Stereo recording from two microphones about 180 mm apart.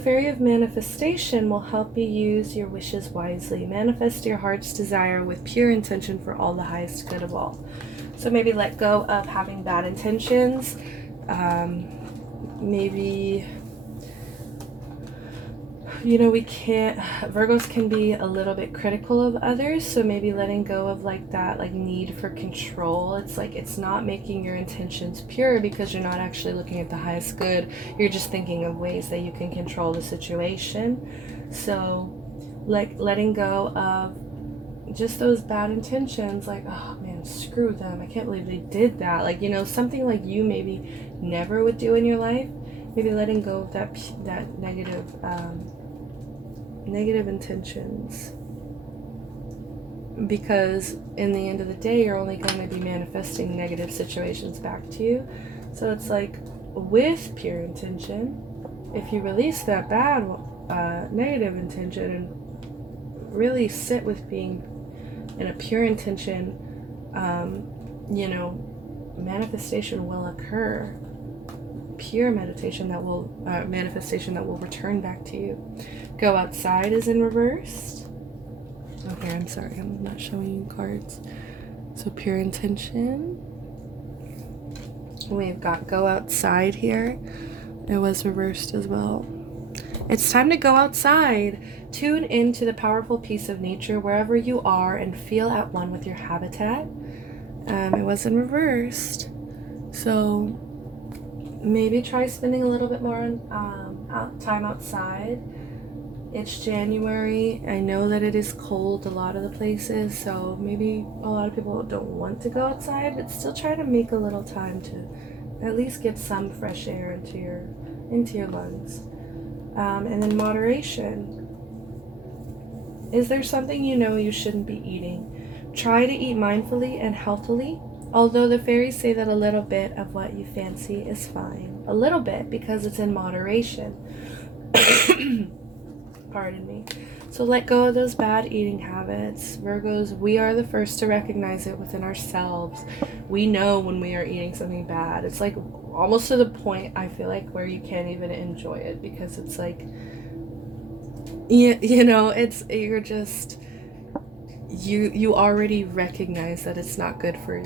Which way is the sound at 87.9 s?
55° right (ahead or behind).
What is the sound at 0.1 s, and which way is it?
A woman's voice, 40° right (ahead or behind).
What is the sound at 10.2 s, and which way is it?
A woman's voice, 50° right (ahead or behind).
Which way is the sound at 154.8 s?
60° right (ahead or behind).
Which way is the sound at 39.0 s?
55° right (ahead or behind).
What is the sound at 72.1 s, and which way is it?
A woman's voice, 55° right (ahead or behind).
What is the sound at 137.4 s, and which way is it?
Speech, 50° right (ahead or behind).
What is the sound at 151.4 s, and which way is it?
A woman's voice, 65° right (ahead or behind).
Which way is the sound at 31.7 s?
45° right (ahead or behind).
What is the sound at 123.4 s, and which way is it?
A woman's voice, 50° right (ahead or behind).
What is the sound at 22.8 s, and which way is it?
A woman's voice, 55° right (ahead or behind).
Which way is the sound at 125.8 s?
50° right (ahead or behind).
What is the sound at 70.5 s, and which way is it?
A woman's voice, 50° right (ahead or behind).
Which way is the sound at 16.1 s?
50° right (ahead or behind).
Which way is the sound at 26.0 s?
50° right (ahead or behind).